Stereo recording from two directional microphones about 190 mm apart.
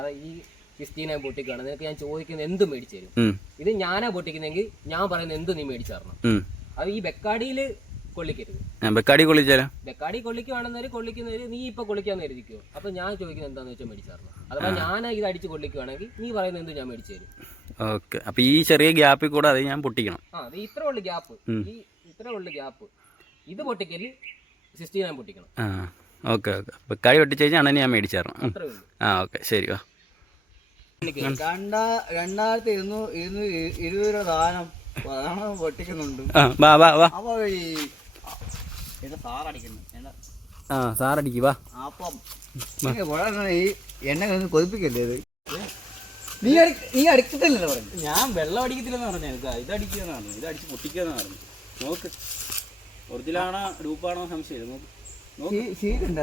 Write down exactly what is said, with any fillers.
ഈ ക്രിസ്റ്റീനെ പൊട്ടിക്കുകയാണ്, നിനക്ക് ഞാൻ ചോദിക്കുന്നത് എന്ത് മേടിച്ചു തരും. ഇത് ഞാനാ പൊട്ടിക്കുന്നെങ്കിൽ ഞാൻ പറയുന്നത് എന്ത് നീ മേടിച്ചു തരണം. അത് ഈ ബെക്കാടിയില് കൊള്ളിക്കരുത്. ബെക്കാടി കൊള്ളിച്ചാലോ? ബെക്കാടി കൊള്ളിക്കുവാണെന്നവര് കൊള്ളിക്കുന്നവര് നീ ഇപ്പൊ കൊള്ളിക്കാന്ന് കരുതിക്കോ. അപ്പൊ ഞാൻ ചോദിക്കുന്നത് എന്താന്ന് വെച്ചാൽ മേടിച്ചു തരണം. അഥവാ ഞാൻ ഇത് അടിച്ച് കൊള്ളിക്കുവാണെങ്കിൽ നീ പറയുന്നത് എന്ത് ഞാൻ മേടിച്ചു തരും. ഓക്കെ, അപ്പൊ ഈ ചെറിയ ഗ്യാപ്പിൽ കൂടെ അത് ഞാൻ പൊട്ടിക്കണം. ആ, ഇത്ര ഉള്ള ഗ്യാപ്പ്, ഈ ഇത്ര ഉള്ള ഗ്യാപ്പ് ഇത് പൊട്ടിക്കല് സിക്സ്റ്റീൻ ഞാൻ പൊട്ടിക്കണം. ആ ഓക്കെ ഓക്കെ, ബെക്കാടി പൊട്ടിച്ചു കഴിഞ്ഞാൽ അണ്ണനെ ഞാൻ മേടിച്ചു തരണം. ആ ഓക്കെ ശരി. വാ, രണ്ടാ രണ്ടായിരത്തി ഇരുന്നൂറ് ഇരുന്നൂറ് ഇരുപത് രൂപ ദാനം പൊട്ടിക്കുന്നുണ്ട്. അപ്പൊ സാറടിക്കുന്നു. ആ സാറടിക്ക്. വാ, അപ്പം ഈ എണ്ണ കൊതിപ്പിക്കല്ലേ ഇത്. നീ നീ അടിക്കത്തില്ലല്ലോ പറഞ്ഞു. ഞാൻ വെള്ളം അടിക്കത്തില്ലെന്ന് പറഞ്ഞു. ഇത് അടിക്കുകയെന്ന് പറഞ്ഞു, ഇത് അടിച്ച് പൊട്ടിക്കുകയെന്ന് പറഞ്ഞു. നോക്ക്, ഒറിജിനാണോ ഡൂപ്പാണോ സംശയം. നോക്ക്, നോക്ക്.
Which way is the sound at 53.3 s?
5° left (ahead or behind).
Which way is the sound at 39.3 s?
5° left (ahead or behind).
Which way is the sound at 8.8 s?
10° left (ahead or behind).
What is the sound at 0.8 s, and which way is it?
Speech, 15° left (ahead or behind).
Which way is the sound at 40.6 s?
Centre (ahead or behind).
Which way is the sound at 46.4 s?
5° right (ahead or behind).